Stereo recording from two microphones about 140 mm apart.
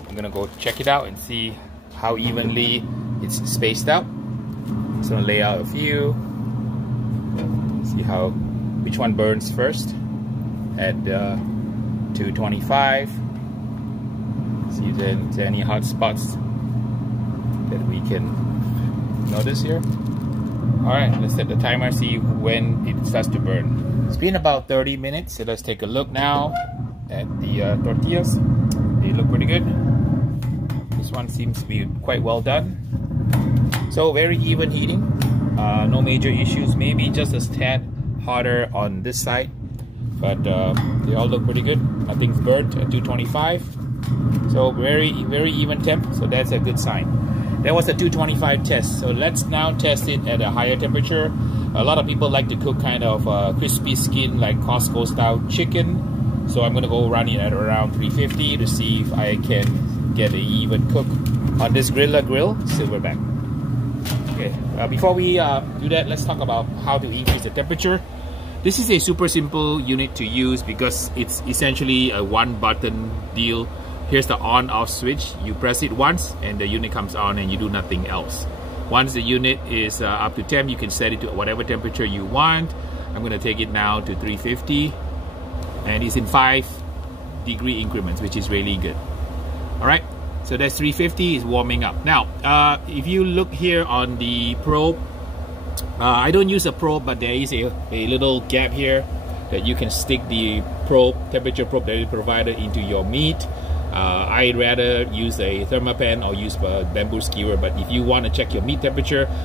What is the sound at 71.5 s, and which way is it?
Speech, 50° right (ahead or behind).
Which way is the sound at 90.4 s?
45° right (ahead or behind).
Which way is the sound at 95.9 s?
35° right (ahead or behind).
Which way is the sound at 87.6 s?
40° right (ahead or behind).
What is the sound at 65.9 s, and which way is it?
Speech, 45° right (ahead or behind).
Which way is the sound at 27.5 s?
25° right (ahead or behind).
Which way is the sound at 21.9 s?
15° right (ahead or behind).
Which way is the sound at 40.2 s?
45° right (ahead or behind).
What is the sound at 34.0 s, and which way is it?
Speech, 25° right (ahead or behind).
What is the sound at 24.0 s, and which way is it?
Speech, 25° right (ahead or behind).